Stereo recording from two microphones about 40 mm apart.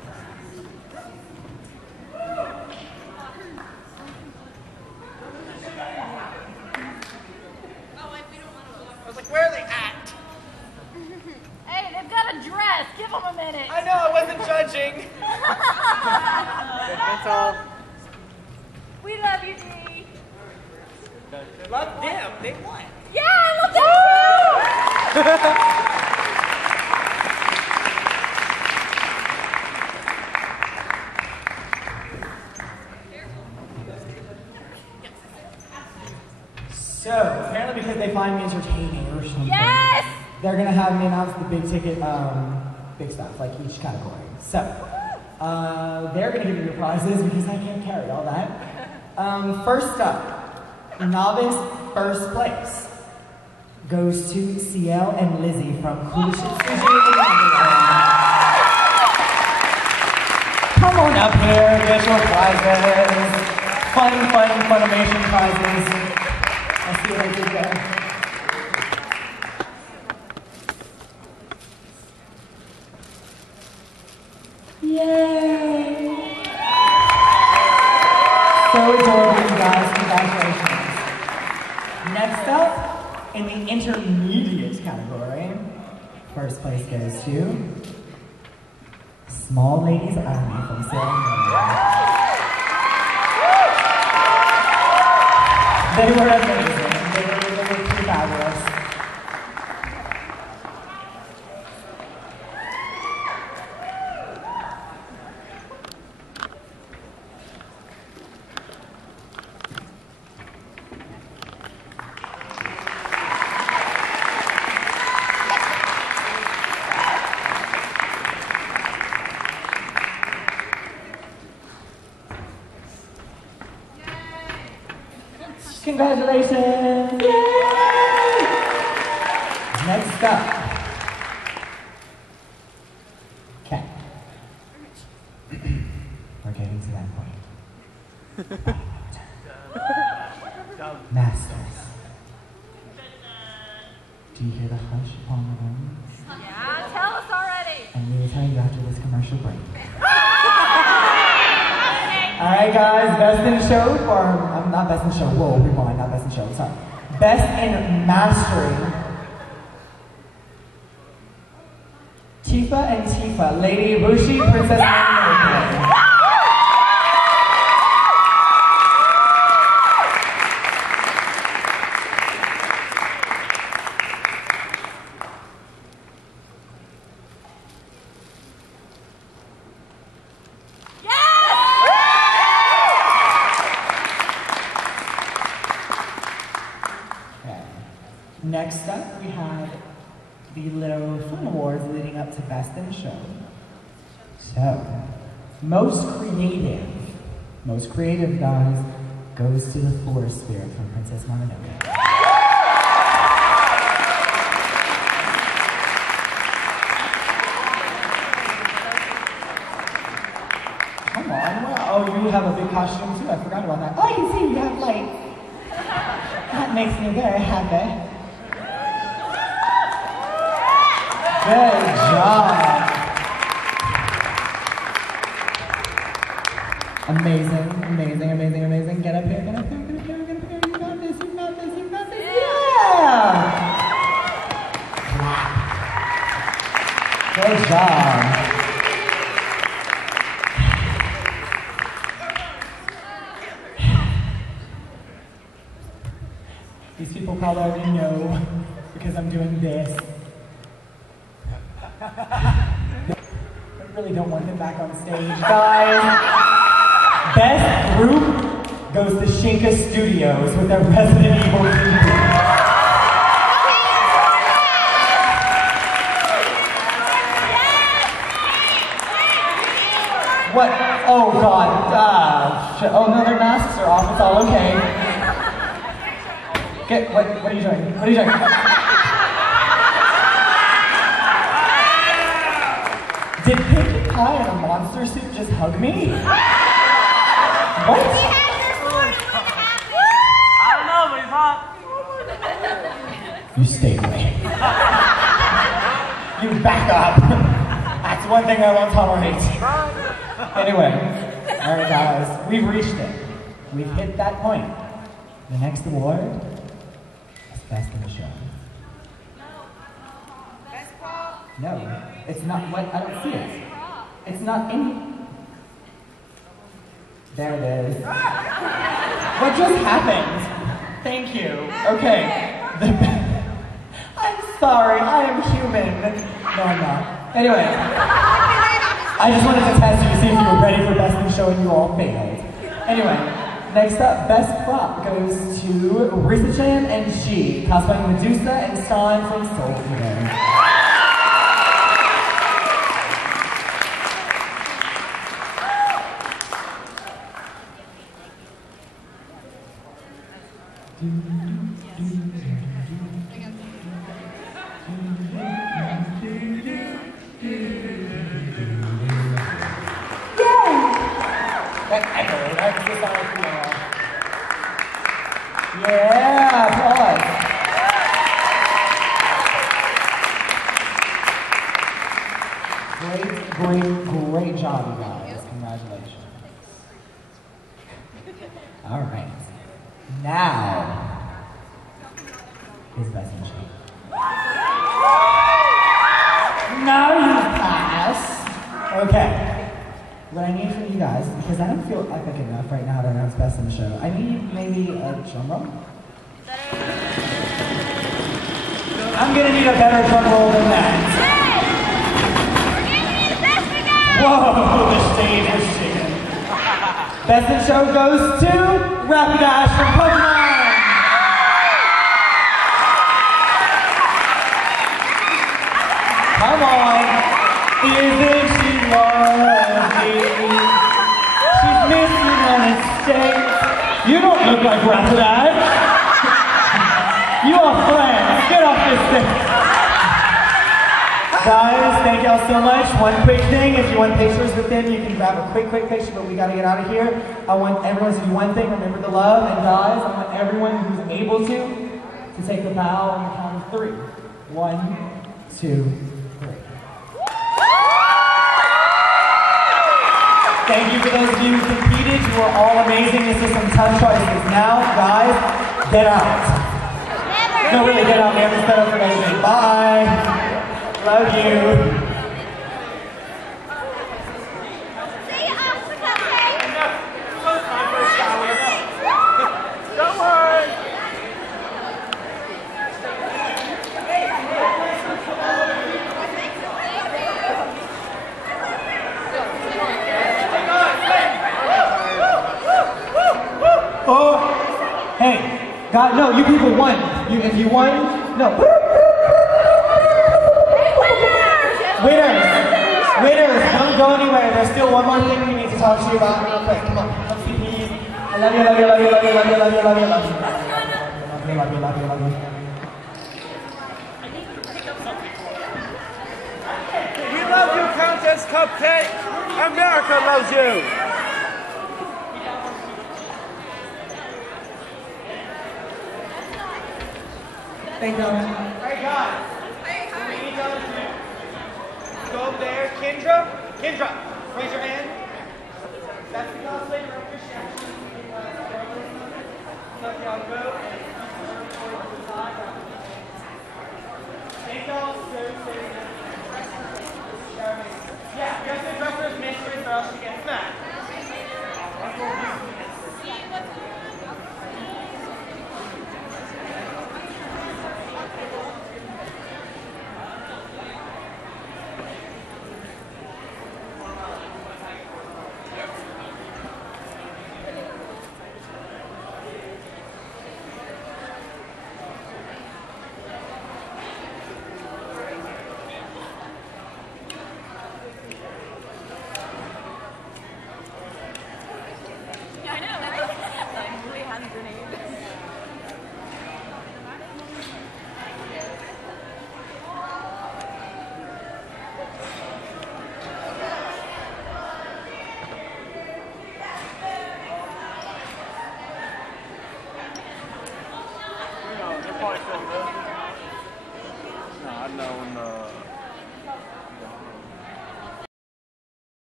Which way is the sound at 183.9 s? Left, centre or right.
Left.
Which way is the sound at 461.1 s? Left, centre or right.
Left.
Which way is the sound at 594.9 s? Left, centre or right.
Left.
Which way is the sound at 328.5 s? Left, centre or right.
Left.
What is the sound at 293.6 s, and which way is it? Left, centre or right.
A man's voice, left.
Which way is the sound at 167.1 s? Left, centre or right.
Left.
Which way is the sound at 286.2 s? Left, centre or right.
Left.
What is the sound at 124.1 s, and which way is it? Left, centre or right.
Music, right.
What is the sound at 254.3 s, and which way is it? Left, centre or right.
A man's voice, left.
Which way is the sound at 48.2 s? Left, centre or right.
Left.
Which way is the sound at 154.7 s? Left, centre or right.
Left.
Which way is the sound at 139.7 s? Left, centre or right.
Right.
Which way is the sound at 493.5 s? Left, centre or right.
Right.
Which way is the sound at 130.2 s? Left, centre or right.
Centre.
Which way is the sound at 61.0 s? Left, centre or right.
Left.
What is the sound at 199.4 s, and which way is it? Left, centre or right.
A man's voice, left.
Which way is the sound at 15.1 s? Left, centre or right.
Left.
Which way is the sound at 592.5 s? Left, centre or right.
Right.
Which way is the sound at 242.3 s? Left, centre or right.
Left.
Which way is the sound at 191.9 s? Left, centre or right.
Left.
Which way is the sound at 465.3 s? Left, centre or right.
Left.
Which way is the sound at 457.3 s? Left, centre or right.
Left.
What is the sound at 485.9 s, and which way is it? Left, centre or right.
A man's voice, left.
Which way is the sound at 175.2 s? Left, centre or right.
Left.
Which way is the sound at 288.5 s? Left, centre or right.
Left.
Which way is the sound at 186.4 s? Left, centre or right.
Left.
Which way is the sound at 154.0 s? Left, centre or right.
Left.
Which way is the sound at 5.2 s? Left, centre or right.
Left.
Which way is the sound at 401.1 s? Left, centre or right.
Left.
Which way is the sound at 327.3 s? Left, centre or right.
Left.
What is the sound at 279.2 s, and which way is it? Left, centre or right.
Snicker, left.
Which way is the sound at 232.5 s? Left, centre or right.
Left.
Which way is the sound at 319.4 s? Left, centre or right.
Left.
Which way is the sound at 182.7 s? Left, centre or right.
Left.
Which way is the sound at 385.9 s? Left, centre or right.
Right.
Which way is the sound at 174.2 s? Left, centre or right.
Left.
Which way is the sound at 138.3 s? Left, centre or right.
Right.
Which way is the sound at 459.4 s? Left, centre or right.
Left.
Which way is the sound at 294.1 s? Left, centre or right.
Left.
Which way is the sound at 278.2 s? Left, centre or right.
Left.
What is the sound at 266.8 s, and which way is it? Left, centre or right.
Run, left.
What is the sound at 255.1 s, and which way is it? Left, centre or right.
Speech, left.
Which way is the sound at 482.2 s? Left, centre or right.
Right.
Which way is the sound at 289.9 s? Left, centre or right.
Left.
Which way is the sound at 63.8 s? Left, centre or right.
Left.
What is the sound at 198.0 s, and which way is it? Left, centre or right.
Speech, left.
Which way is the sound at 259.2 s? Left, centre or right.
Left.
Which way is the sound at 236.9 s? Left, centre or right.
Left.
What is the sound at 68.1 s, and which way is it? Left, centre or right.
Applause, left.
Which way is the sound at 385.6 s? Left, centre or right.
Right.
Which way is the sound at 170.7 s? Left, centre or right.
Left.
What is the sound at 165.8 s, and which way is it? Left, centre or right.
Music, left.